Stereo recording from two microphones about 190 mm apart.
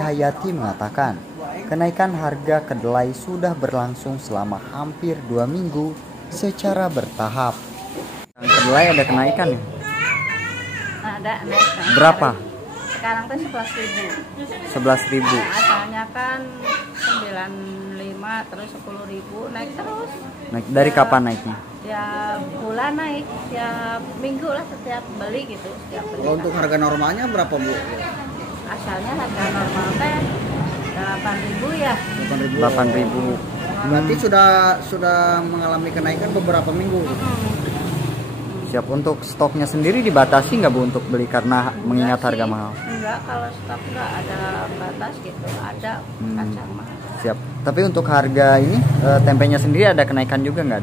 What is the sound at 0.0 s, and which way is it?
Speech, centre (ahead or behind).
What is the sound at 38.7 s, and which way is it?
Speech, 15° left (ahead or behind).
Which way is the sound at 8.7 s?
10° left (ahead or behind).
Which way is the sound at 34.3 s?
55° right (ahead or behind).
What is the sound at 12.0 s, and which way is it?
Speech, 10° left (ahead or behind).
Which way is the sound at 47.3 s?
15° left (ahead or behind).